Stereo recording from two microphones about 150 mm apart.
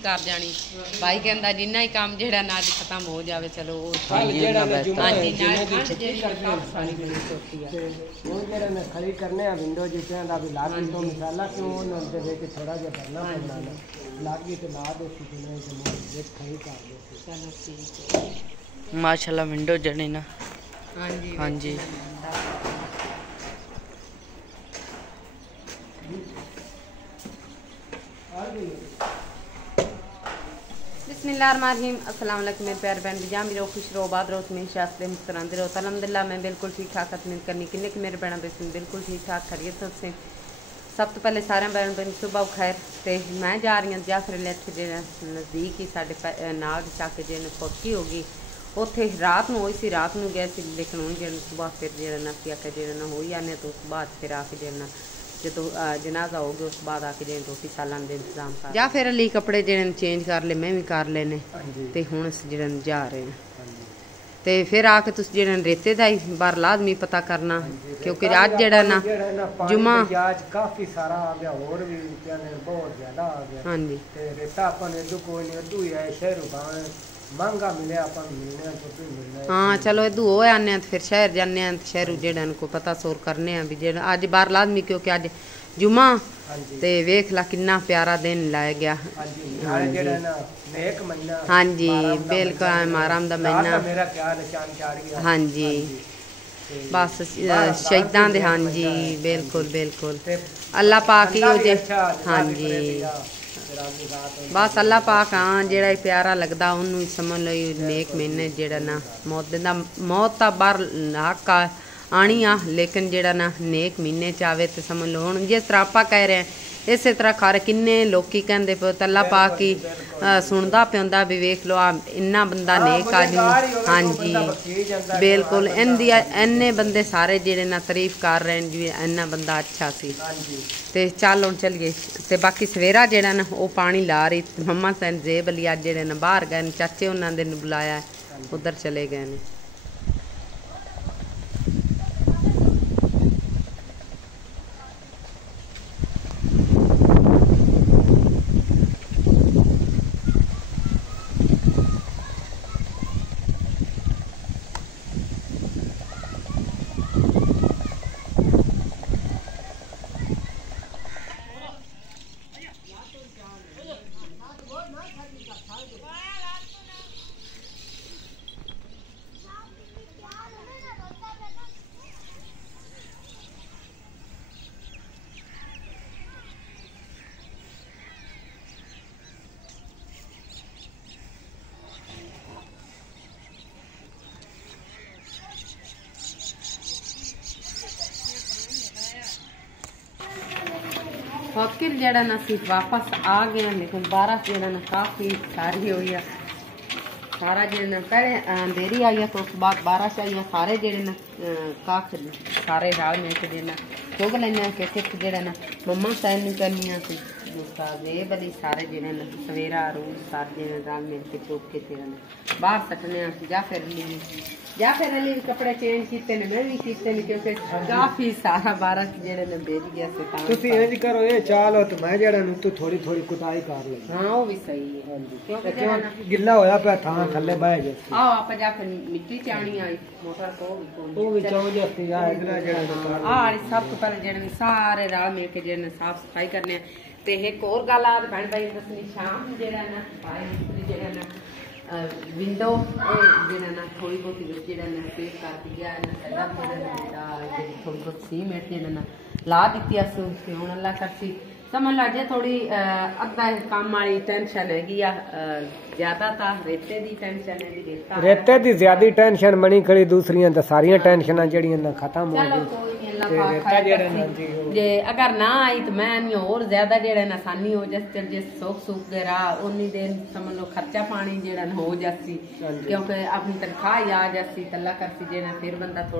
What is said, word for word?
कर जानी भाई कहता जिन्ना ही काम जेड़ा ना अज खत्म हो जाए चलो खड़ी करने विंडो जिसने का भी लाग गई तो मिसाला क्यों थोड़ा जहा भरना पड़ना लाग गई तो ला दो खड़ी कर दो माशाल्लाह विंडो जड़ी ना हाँ जी हाँ जी बिस्मिल्लाहिर्रहमानिर्रहीम अस्सलाम वालेकुम मेरे प्यारे बहन जाम भी रहो खुश रहो बात रहो तुम्हें शास्त्र मुस्कुराते रहो अल्हम्दुलिल्लाह मैं बिल्कुल ठीक ठाक उम्मीद करनी किन्ने कि मेरे भैन बेसन बिल्कुल ठीक ठाक खैरियत से सब तो पहले सारे भैन बहन सुबह खैर तो मैं जा रही हूँ जाफर इत्थे जो नज़दीक ही साढ़े नाग चक जो फौकी हो गई उत्थे रात में हुई सी रात में गए सी लेकिन हूँ जो सुबह फिर जो असी आके जो हो ही आने तो उस बाद फिर आके जो जो जनाजा हो गया उस बाद आके जो रोटी सालन का इंतजाम कर या फिर अली कपड़े जो चेंज कर ले मैं भी कर लेने तो हूँ अस जो जा रहे हैं तो फिर आके तुम जो रेते का ही बार लाजमी पता करना क्योंकि अज जड़ा ना जुम्मा काफ़ी सारा आ गया होर भी बहुत ज़्यादा आ गया हाँ जी रेता अपन इधू कोई नहीं इधू ही है शहर महंगा मिले अपन मिलने तो मिलने हाँ चलो इधू हो आने तो फिर शहर जाने शहर जेड़ा को पता सोर करने भी जेड़ा अज बार लाजमी क्योंकि अज जुम्मा ते वेख ला किन्ना प्यारा दिन लाया गया हाँ जी बिल्कुल माराम दा महीना हाँ जी बस शहीदां दे हाँ जी बिल्कुल बिल्कुल अल्लाह पाक ही हो जे हाँ जी बस अल्लाह पाक हाँ जेड़ा प्यारा लगता उन्होंने समझ लो नेक महीने जेड़ा ना मौत दा मौत ता बार हक आ आनी आ लेकिन जेड़ा ना नेक महीने चावे तो समझ लो हुण जिस तरह आप कह रहे हैं इस तरह खर किन्ने लोकी कहंदे पे अल्लाह पाक ही सुनदा पिंदा भी वेख लो आ इन्ना बंदा नेक आदमी हाँ जी बिल्कुल इनदी इन्ने बंदे सारे जेड़े ना तारीफ कर रहे हैं जी इन्ना बंदा अच्छा सी ते चल हुण चलिए ते बाकी सवेरा जेड़ा ना वो पानी ला रही मम्मा सैन जेब अली अज जेड़े ना बाहर गए चाचे उन्होंने बुलाया उधर चले गए ने फकीर जड़ा ना सिर्फ वापस आ गया लेकिन बारह जड़ा ना काफ़ी सारी हुई है सारा जो ना पहले देरी आई है तो उस बाद बारह आई है सारे जेड़े ना काफ सारे राज में जो ना चुग लेना क्योंकि जेड़ा ना मम्मा सैन नहीं करनी सी ये बड़ी सारे जेड़े ना सवेरा रूज सारे जो राल मिल के चुग के तेरा ना बाहर सटने या फिर अली या फिर अली कपड़े चेंज किए ने मैं भी किए ने क्योंकि काफी सारा बारह जेड़े ने भेज गया से तुसी इंज करो ये चालो तो मैं जेड़ा नु तो थोड़ी थोड़ी कुटाई कर ले हां वो भी सही है हां जी क्योंकि जेड़ा ना गिल्ला होया पे थां थल्ले बह जे आ आप जा फिर मिट्टी चाणी आई मोटर को वो भी चौ जस्ती आ इधर जेड़ा कर आ सब तो पहले जेड़े सारे राल मिल के जेड़े साफ सफाई करने ते एक और गल आ बहन भाई दसनी शाम जेड़ा ना भाई जेड़ा ना विंडो जेड़ा ना थोड़ी बहुत जेड़ा ना पेश कर गया ना सेटअप जेड़ा थोड़ी बहुत सीमेंट जेड़ा ना ला दी अस हुण अल्लाह करसी समझ ला जे थोड़ी अद्धा काम वाली टेंशन हैगी आ ज्यादा था रेते दी टेंशन है रेता रेते दी ज्यादा टेंशन बनी खड़ी दूसरियां तो सारियां टेंशनां जेड़ियां ना खत्म हो गई जे अगर ना आई तो मैं नहीं और ज्यादा जेड़ा ना आसानी हो जाए जिस सुख सुख के राह उन्नी देर समझ लो खर्चा पानी जेड़ा हो जासी क्योंकि अपनी तनख्वाह आ जासी तला करसी जेड़ा फिर बंदा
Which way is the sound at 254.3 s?
25° right (ahead or behind).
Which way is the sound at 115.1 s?
5° left (ahead or behind).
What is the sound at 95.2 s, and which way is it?
Speech, 5° left (ahead or behind).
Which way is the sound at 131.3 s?
15° left (ahead or behind).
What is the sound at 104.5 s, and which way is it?
Speech, centre (ahead or behind).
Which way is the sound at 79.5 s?
5° left (ahead or behind).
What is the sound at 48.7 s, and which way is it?
Speech, 15° left (ahead or behind).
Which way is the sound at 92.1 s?
5° left (ahead or behind).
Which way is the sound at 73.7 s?
5° left (ahead or behind).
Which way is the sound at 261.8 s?
20° left (ahead or behind).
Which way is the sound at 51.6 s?
10° left (ahead or behind).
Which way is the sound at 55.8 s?
15° left (ahead or behind).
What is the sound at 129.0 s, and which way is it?
Speech, 5° right (ahead or behind).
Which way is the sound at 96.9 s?
Centre (ahead or behind).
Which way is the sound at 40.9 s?
10° left (ahead or behind).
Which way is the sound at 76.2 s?
5° left (ahead or behind).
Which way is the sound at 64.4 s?
5° left (ahead or behind).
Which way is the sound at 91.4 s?
5° left (ahead or behind).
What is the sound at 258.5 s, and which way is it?
Speech, 10° left (ahead or behind).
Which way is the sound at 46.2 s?
15° left (ahead or behind).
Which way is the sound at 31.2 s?
10° left (ahead or behind).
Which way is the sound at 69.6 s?
5° left (ahead or behind).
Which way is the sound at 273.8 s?
40° right (ahead or behind).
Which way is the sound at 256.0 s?
10° right (ahead or behind).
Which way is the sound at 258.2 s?
Centre (ahead or behind).